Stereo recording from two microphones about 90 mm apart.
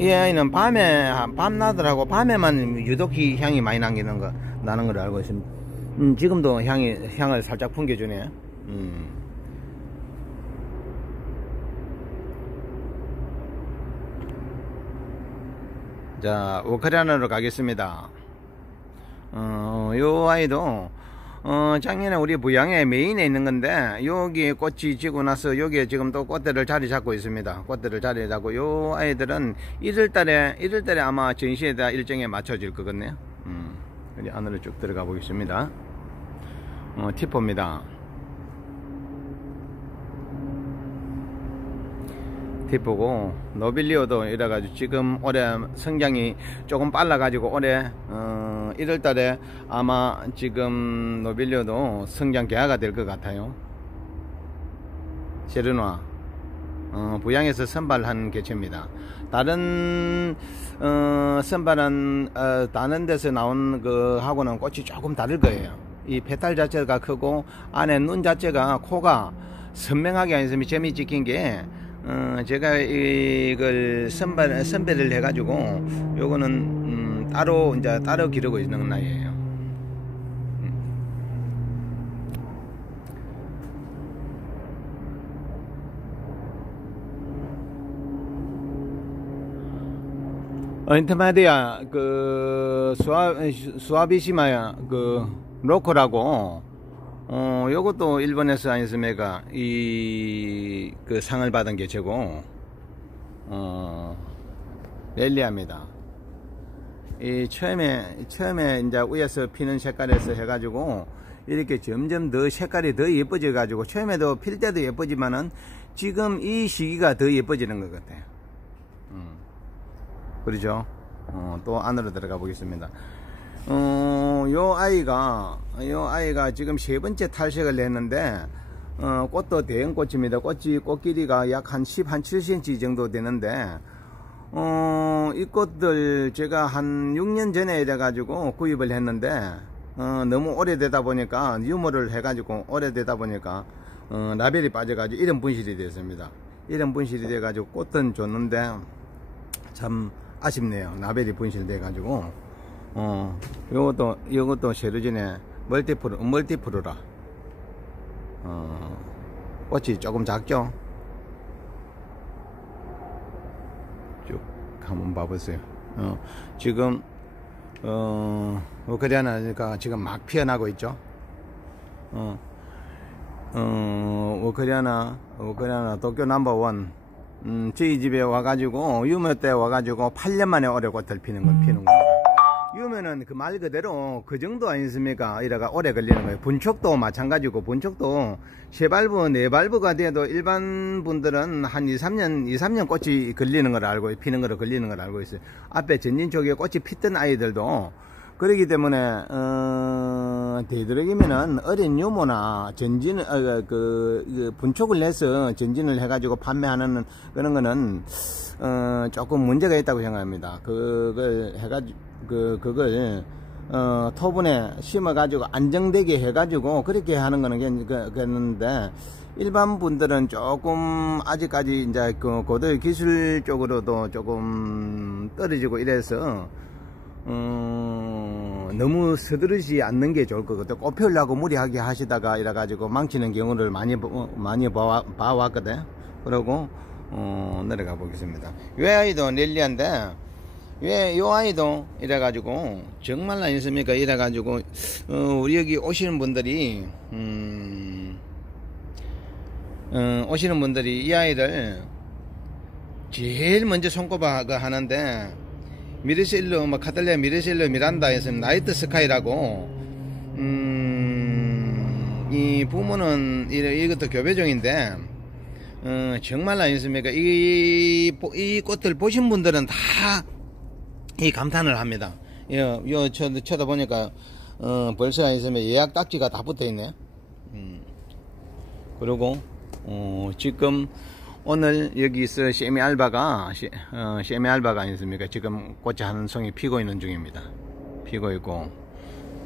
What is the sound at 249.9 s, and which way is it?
Speech, 55° right (ahead or behind).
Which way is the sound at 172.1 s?
25° right (ahead or behind).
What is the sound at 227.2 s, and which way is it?
Speech, 20° left (ahead or behind).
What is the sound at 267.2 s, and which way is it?
Speech, 55° right (ahead or behind).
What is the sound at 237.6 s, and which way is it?
Speech, 5° right (ahead or behind).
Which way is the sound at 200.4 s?
45° left (ahead or behind).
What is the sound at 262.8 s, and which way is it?
Speech, 65° right (ahead or behind).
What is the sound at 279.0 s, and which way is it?
A man's voice, 85° right.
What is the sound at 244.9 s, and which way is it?
Speech, 90° right.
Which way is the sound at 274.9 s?
90° right.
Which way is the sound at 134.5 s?
30° left (ahead or behind).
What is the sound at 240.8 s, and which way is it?
Speech, 45° right (ahead or behind).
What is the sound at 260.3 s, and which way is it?
Mantra, 65° right (ahead or behind).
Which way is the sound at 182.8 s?
35° left (ahead or behind).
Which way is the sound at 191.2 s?
45° left (ahead or behind).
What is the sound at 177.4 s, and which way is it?
Speech, 15° left (ahead or behind).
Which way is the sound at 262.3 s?
50° right (ahead or behind).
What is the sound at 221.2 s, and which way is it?
Speech, 45° left (ahead or behind).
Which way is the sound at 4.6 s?
30° right (ahead or behind).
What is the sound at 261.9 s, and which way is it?
Mantra, 70° right (ahead or behind).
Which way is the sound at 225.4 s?
40° left (ahead or behind).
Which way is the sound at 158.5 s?
5° right (ahead or behind).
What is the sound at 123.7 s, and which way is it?
Speech, 50° left (ahead or behind).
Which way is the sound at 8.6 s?
40° right (ahead or behind).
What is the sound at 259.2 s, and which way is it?
A man's voice, 70° right (ahead or behind).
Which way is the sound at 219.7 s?
50° left (ahead or behind).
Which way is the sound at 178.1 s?
20° left (ahead or behind).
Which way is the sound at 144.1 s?
65° left (ahead or behind).